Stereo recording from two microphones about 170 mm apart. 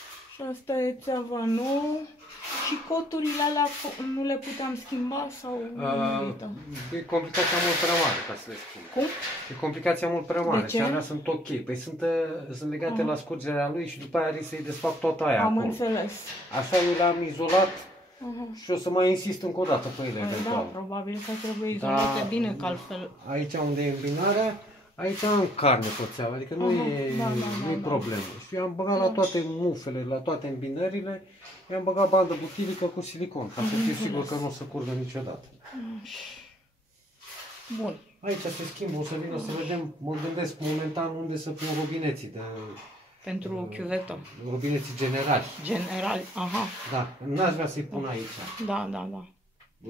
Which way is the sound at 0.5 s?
15° left (ahead or behind).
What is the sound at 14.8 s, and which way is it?
Speech, 5° left (ahead or behind).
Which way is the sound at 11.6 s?
5° left (ahead or behind).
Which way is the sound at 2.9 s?
20° left (ahead or behind).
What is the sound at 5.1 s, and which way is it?
Speech, 15° left (ahead or behind).